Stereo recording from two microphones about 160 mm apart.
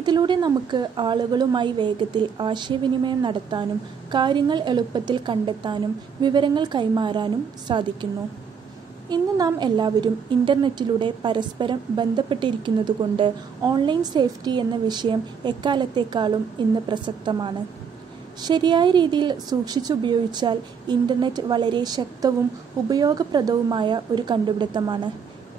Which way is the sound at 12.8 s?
30° right (ahead or behind).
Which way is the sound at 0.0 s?
30° right (ahead or behind).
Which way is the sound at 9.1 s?
25° right (ahead or behind).